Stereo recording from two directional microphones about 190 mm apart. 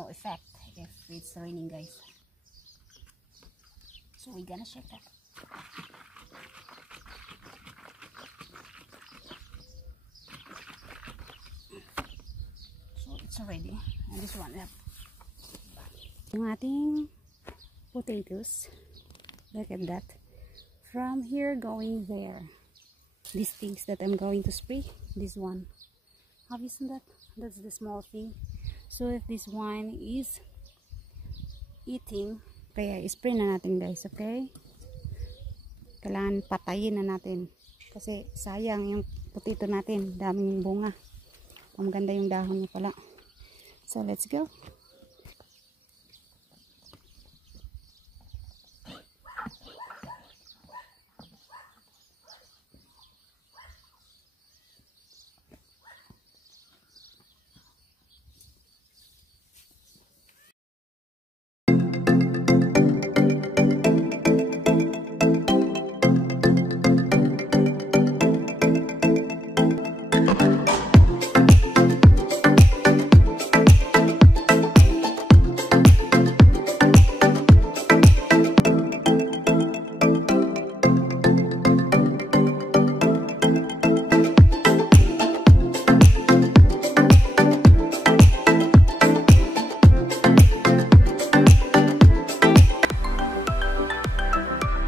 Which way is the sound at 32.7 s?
40° right (ahead or behind).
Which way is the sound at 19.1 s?
20° left (ahead or behind).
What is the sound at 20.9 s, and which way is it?
Speech, 10° right (ahead or behind).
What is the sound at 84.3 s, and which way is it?
Music, centre (ahead or behind).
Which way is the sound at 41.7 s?
40° right (ahead or behind).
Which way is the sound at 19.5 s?
Centre (ahead or behind).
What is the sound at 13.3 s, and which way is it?
Speech, 5° left (ahead or behind).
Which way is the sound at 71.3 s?
Centre (ahead or behind).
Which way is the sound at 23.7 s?
35° right (ahead or behind).